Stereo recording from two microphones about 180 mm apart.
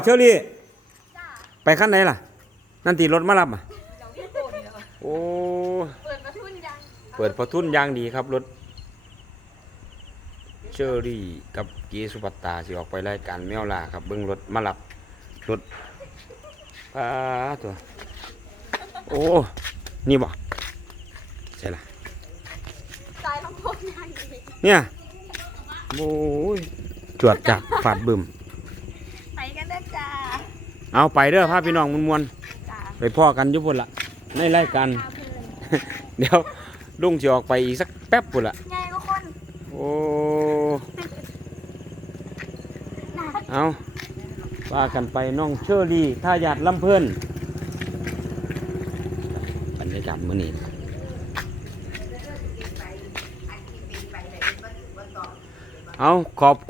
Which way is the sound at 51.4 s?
Centre (ahead or behind).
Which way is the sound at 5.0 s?
10° right (ahead or behind).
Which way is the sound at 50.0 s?
30° right (ahead or behind).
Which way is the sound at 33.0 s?
20° right (ahead or behind).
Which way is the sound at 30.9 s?
5° right (ahead or behind).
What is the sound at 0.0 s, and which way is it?
A man's voice, 15° right (ahead or behind).